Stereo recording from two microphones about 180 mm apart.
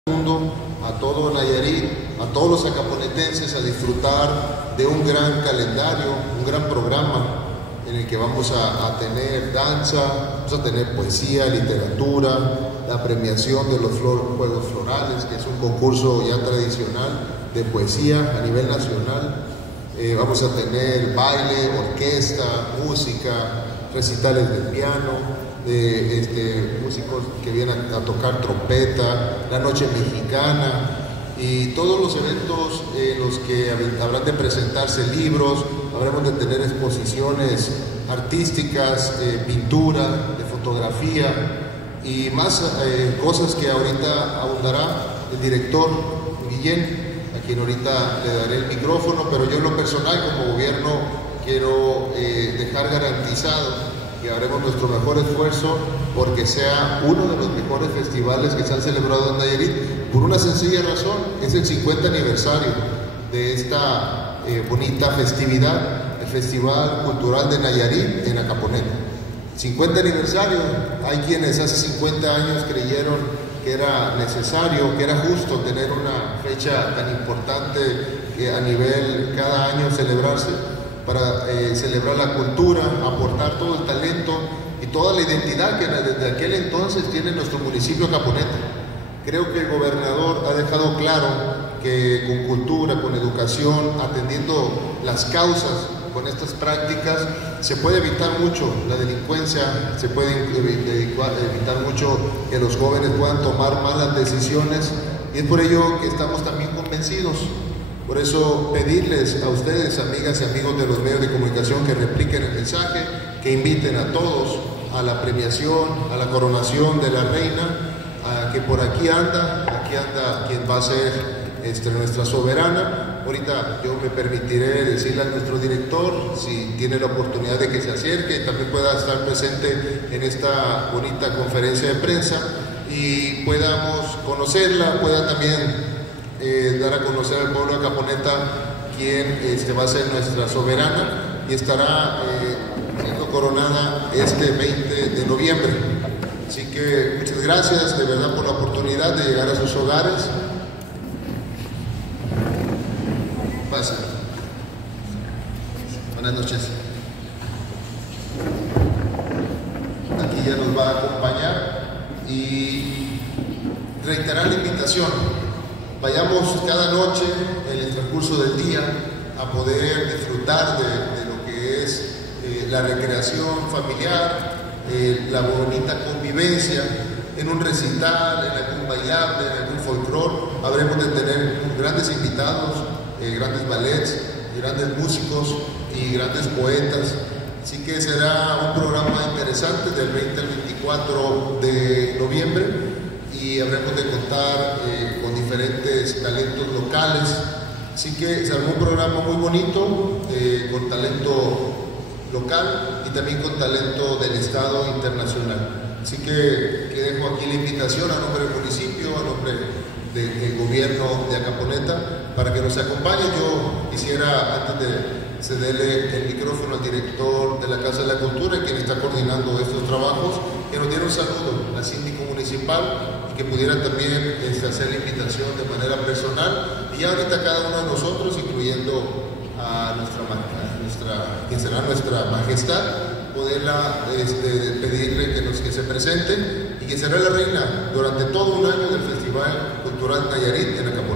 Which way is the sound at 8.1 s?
35° left (ahead or behind).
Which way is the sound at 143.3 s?
40° left (ahead or behind).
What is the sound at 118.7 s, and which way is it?
A man's voice, 40° left (ahead or behind).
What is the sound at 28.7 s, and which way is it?
A man's voice, 35° left (ahead or behind).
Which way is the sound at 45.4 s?
35° left (ahead or behind).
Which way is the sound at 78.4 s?
40° left (ahead or behind).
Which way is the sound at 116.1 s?
40° left (ahead or behind).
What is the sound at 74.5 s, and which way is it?
A man's voice, 40° left (ahead or behind).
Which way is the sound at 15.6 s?
35° left (ahead or behind).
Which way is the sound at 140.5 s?
40° left (ahead or behind).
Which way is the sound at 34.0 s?
35° left (ahead or behind).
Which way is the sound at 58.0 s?
35° left (ahead or behind).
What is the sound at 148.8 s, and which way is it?
A man's voice, 40° left (ahead or behind).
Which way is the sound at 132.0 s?
40° left (ahead or behind).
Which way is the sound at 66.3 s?
35° left (ahead or behind).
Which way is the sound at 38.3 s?
35° left (ahead or behind).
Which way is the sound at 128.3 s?
40° left (ahead or behind).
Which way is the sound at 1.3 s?
35° left (ahead or behind).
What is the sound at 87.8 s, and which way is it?
A man's voice, 40° left (ahead or behind).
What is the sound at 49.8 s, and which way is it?
A man's voice, 35° left (ahead or behind).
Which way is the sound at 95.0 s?
40° left (ahead or behind).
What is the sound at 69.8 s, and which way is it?
A man's voice, 40° left (ahead or behind).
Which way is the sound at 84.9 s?
40° left (ahead or behind).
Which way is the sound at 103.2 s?
40° left (ahead or behind).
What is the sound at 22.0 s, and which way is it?
A man's voice, 35° left (ahead or behind).